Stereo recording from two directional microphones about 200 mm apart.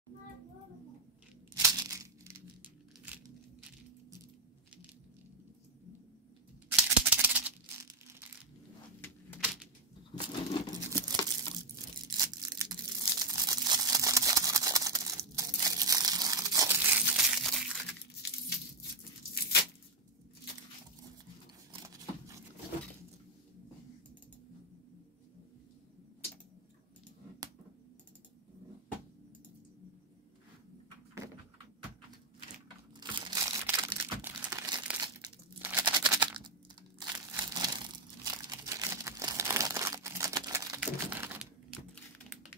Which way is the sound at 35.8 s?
20° right (ahead or behind).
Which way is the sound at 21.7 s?
20° right (ahead or behind).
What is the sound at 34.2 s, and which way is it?
Crumpling, 10° right (ahead or behind).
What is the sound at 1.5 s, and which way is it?
Crushing, 15° right (ahead or behind).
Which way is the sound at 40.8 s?
10° right (ahead or behind).